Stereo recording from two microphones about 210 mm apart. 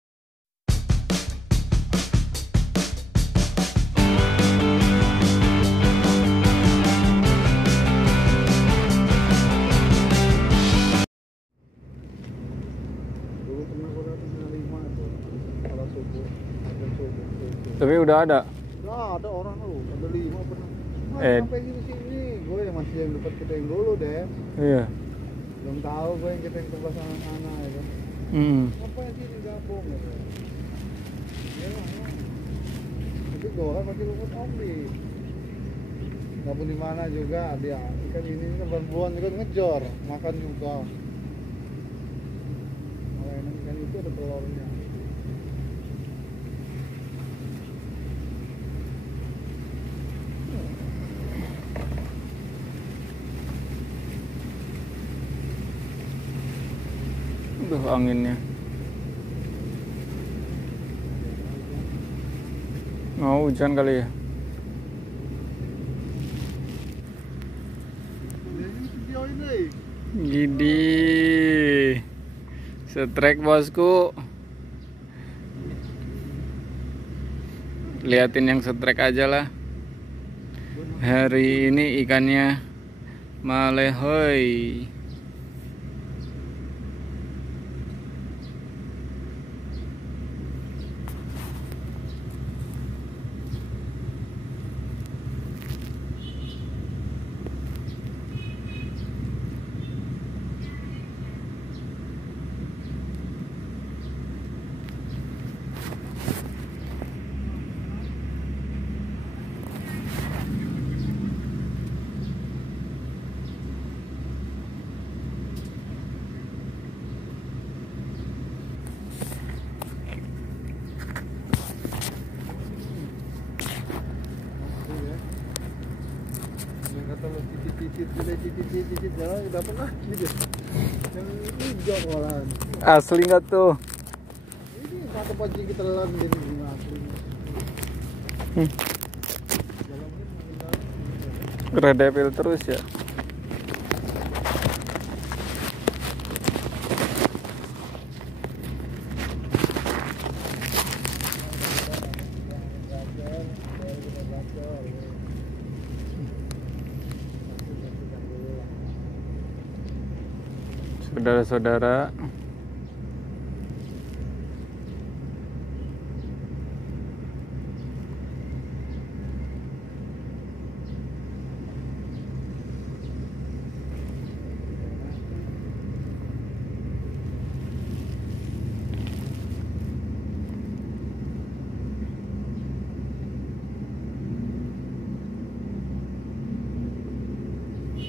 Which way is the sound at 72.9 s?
Centre (ahead or behind).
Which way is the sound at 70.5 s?
5° left (ahead or behind).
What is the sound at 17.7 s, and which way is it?
Speech, 5° right (ahead or behind).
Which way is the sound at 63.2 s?
5° right (ahead or behind).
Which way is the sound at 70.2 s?
5° left (ahead or behind).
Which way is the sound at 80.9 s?
Centre (ahead or behind).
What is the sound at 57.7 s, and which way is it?
Speech, 5° right (ahead or behind).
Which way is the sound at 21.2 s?
10° right (ahead or behind).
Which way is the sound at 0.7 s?
Centre (ahead or behind).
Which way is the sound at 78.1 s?
Centre (ahead or behind).